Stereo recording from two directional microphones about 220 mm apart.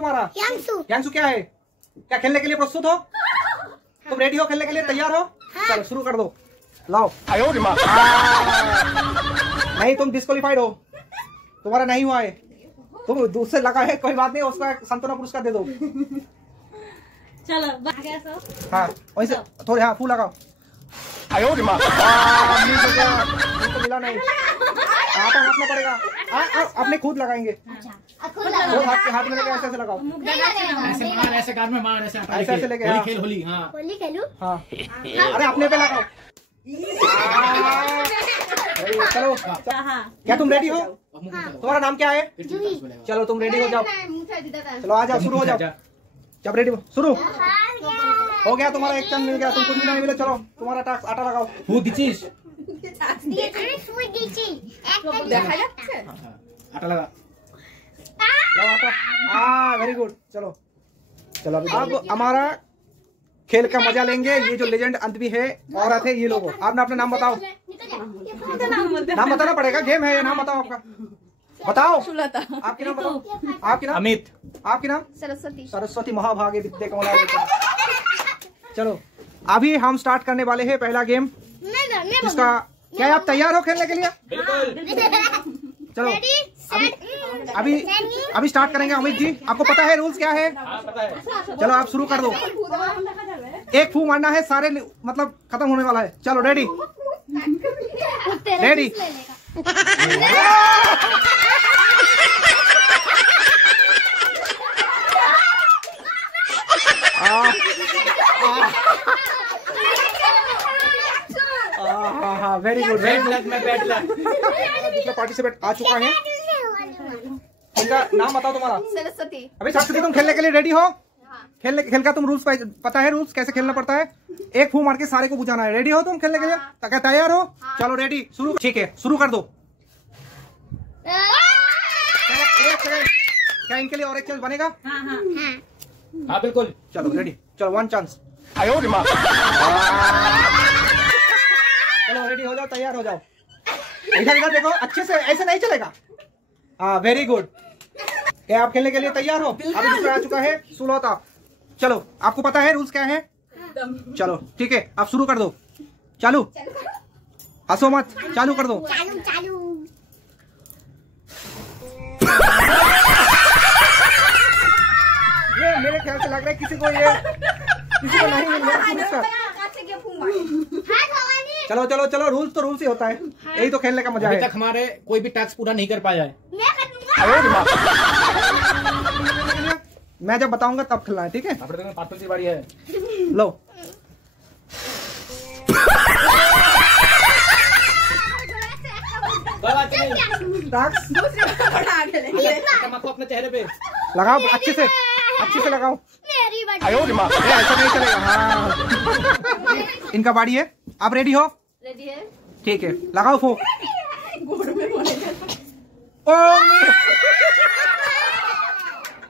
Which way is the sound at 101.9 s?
Centre (ahead or behind).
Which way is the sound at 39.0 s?
10° right (ahead or behind).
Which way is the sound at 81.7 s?
40° left (ahead or behind).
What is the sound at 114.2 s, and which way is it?
Speech, 10° right (ahead or behind).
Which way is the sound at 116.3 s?
35° right (ahead or behind).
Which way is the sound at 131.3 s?
35° left (ahead or behind).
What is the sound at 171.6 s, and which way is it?
Speech, centre (ahead or behind).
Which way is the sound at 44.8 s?
Centre (ahead or behind).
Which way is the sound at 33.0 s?
30° right (ahead or behind).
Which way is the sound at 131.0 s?
40° left (ahead or behind).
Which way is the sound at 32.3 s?
5° right (ahead or behind).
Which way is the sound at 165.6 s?
5° right (ahead or behind).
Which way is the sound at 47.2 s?
50° left (ahead or behind).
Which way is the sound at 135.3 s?
50° right (ahead or behind).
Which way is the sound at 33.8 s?
5° right (ahead or behind).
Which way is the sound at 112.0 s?
5° right (ahead or behind).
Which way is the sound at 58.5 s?
Centre (ahead or behind).